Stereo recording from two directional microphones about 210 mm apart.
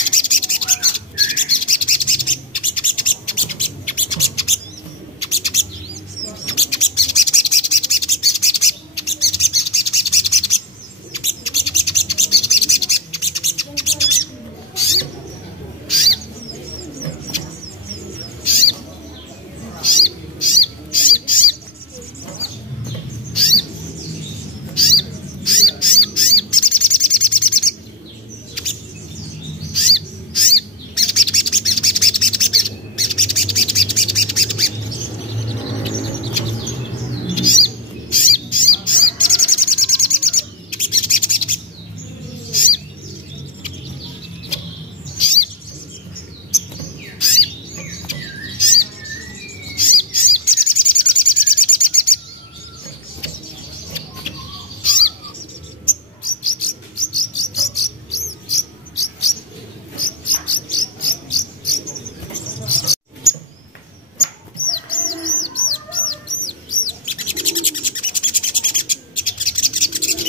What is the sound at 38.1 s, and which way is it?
Bird, 40° left (ahead or behind).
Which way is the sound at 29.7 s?
Centre (ahead or behind).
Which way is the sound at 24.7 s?
Centre (ahead or behind).